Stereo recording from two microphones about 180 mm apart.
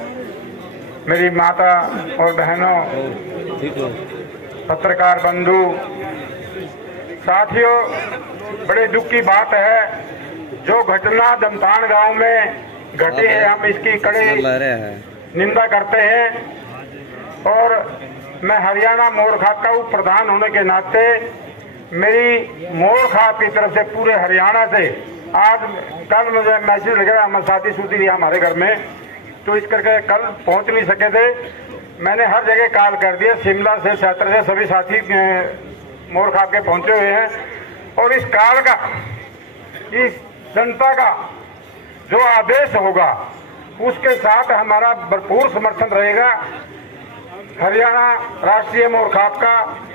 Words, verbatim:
मेरी माता और बहनों, पत्रकार बंधु, साथियों, बड़े दुख की बात है जो घटना दमतान गांव में घटी है, हम इसकी कड़ी निंदा करते हैं। और मैं हरियाणा मोरखाप का उप प्रधान होने के नाते मेरी मोरखाप की तरफ से पूरे हरियाणा से आज कल मुझे मैसेज लग रहा, हमारे साथी सूती रही हमारे घर में, तो इस करके कल पहुंच नहीं सके थे। मैंने हर जगह कॉल कर दिया, शिमला से, छात्र से, सभी साथी मोरखाप के पहुंचे हुए हैं। और इस काल का, इस जनता का जो आदेश होगा उसके साथ हमारा भरपूर समर्थन रहेगा। हरियाणा राष्ट्रीय मोरखाप का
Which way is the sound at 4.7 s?
70° left (ahead or behind).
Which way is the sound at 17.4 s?
60° left (ahead or behind).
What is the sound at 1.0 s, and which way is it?
A man's voice, 65° left (ahead or behind).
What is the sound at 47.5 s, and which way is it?
A man's voice, 70° left (ahead or behind).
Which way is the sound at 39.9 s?
75° left (ahead or behind).